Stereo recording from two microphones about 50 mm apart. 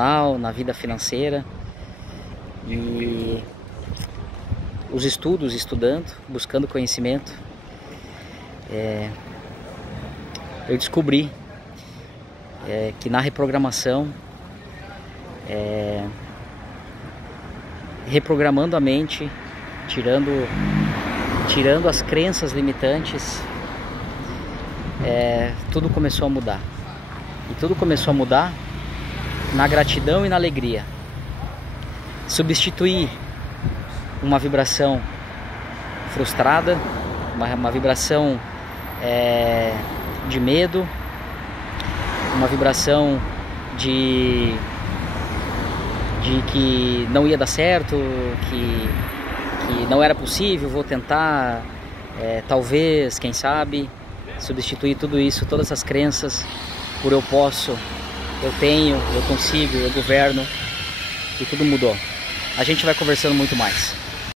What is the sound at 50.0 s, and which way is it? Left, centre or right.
Speech, centre.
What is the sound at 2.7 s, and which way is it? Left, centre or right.
Speech, right.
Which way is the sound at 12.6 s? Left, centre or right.
Centre.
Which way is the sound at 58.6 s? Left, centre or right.
Centre.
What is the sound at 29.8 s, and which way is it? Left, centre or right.
Speech, centre.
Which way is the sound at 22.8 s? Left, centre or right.
Centre.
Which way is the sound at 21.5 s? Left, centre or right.
Right.